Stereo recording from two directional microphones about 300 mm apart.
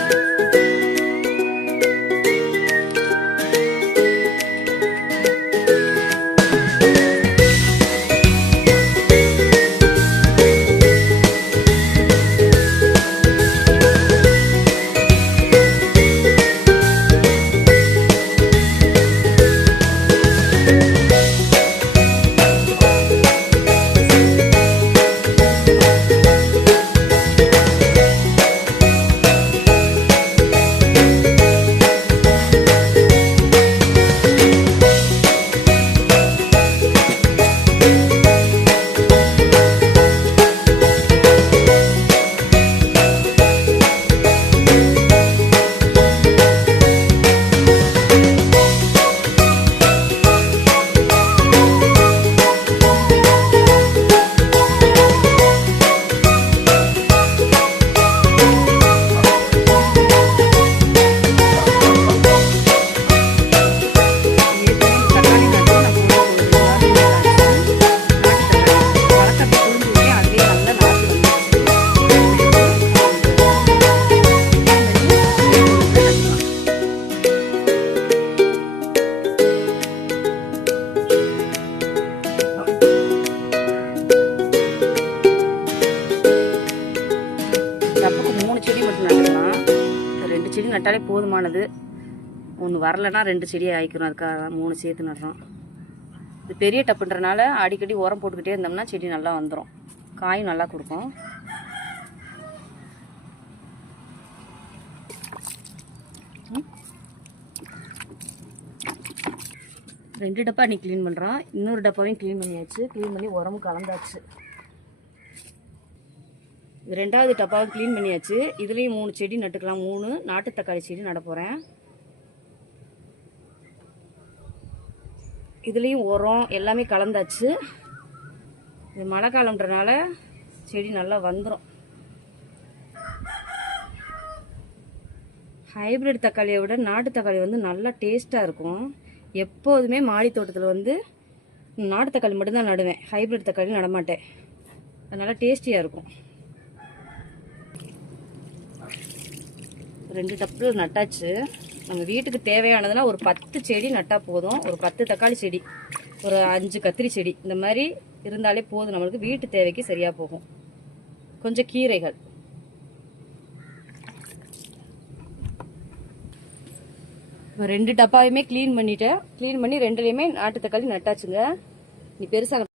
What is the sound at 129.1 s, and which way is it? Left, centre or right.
Speech, right.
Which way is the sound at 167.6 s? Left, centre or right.
Right.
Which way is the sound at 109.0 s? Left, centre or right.
Right.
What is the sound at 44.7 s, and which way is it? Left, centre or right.
Music, centre.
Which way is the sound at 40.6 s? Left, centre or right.
Centre.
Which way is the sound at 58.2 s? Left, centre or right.
Centre.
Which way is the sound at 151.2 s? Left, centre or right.
Centre.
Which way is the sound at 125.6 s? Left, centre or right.
Right.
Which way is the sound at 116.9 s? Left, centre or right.
Right.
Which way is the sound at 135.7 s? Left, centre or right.
Right.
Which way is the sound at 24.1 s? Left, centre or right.
Centre.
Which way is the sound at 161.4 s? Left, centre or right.
Right.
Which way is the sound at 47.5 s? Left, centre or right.
Centre.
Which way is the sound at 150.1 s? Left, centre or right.
Centre.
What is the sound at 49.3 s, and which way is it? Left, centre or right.
Music, centre.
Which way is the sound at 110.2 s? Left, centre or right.
Right.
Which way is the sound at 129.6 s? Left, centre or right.
Right.